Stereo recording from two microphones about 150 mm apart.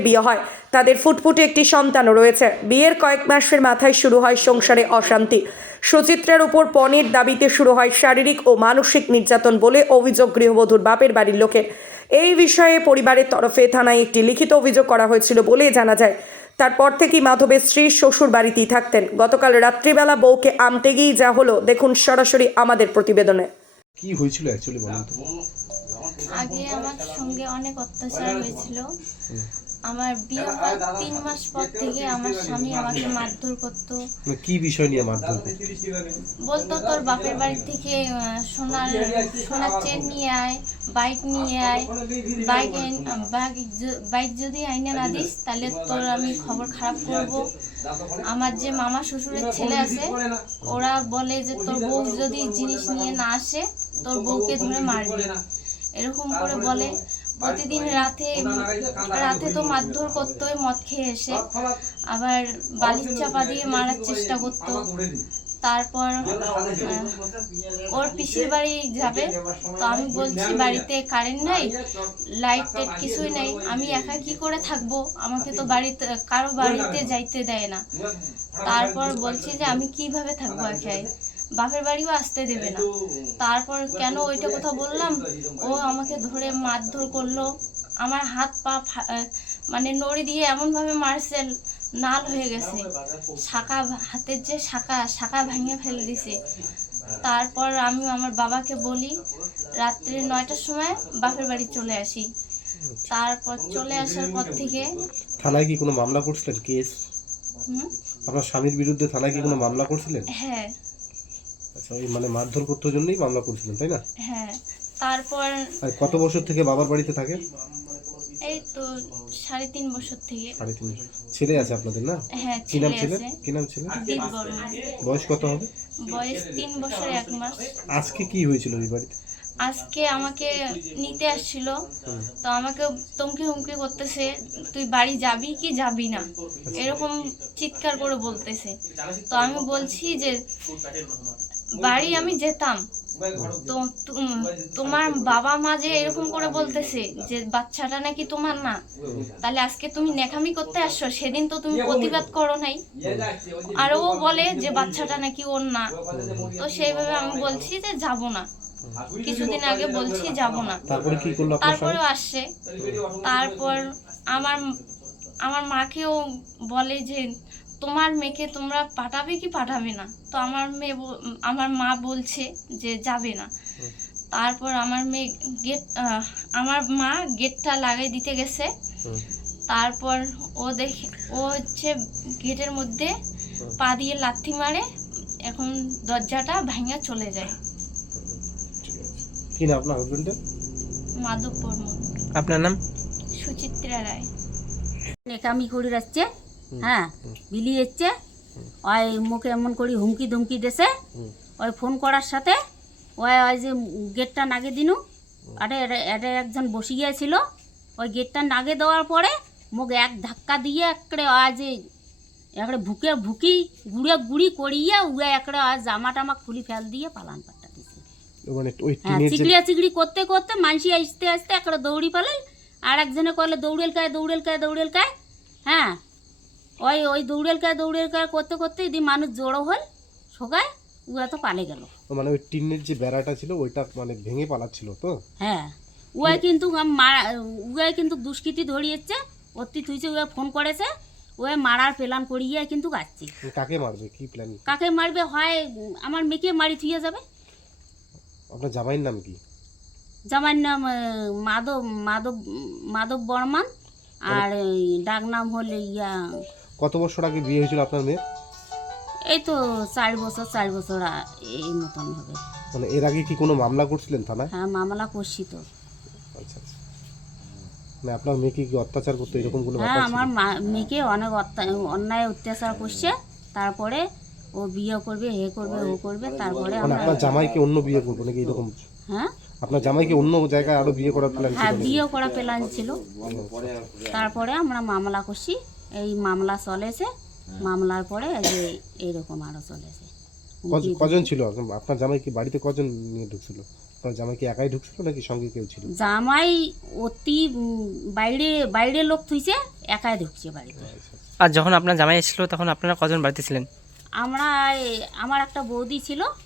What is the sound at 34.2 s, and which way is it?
Speech, 55° left (ahead or behind).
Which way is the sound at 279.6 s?
50° left (ahead or behind).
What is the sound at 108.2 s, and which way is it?
Speech, 50° left (ahead or behind).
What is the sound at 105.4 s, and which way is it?
Speech, 50° left (ahead or behind).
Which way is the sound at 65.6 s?
5° right (ahead or behind).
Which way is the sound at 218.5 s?
45° left (ahead or behind).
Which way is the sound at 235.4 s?
Centre (ahead or behind).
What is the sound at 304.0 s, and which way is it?
Speech, centre (ahead or behind).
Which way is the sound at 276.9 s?
45° left (ahead or behind).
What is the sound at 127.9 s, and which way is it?
Speech, 45° left (ahead or behind).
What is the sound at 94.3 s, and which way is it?
A woman's voice, 10° right (ahead or behind).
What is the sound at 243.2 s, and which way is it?
Speech, 20° right (ahead or behind).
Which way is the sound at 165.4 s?
5° right (ahead or behind).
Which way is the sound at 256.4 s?
50° left (ahead or behind).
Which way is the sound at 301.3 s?
20° right (ahead or behind).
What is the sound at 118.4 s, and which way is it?
A child's voice, 10° right (ahead or behind).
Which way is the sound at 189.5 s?
45° left (ahead or behind).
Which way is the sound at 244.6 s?
Centre (ahead or behind).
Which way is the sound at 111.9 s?
45° left (ahead or behind).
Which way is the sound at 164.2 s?
5° right (ahead or behind).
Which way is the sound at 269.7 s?
Centre (ahead or behind).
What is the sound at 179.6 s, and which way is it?
A woman's voice, 5° right (ahead or behind).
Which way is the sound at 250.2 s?
Centre (ahead or behind).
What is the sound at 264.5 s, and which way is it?
Speech, centre (ahead or behind).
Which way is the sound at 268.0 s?
55° left (ahead or behind).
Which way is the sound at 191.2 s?
5° right (ahead or behind).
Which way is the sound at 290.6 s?
55° left (ahead or behind).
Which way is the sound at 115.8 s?
45° left (ahead or behind).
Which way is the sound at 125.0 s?
45° left (ahead or behind).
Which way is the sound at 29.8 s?
5° right (ahead or behind).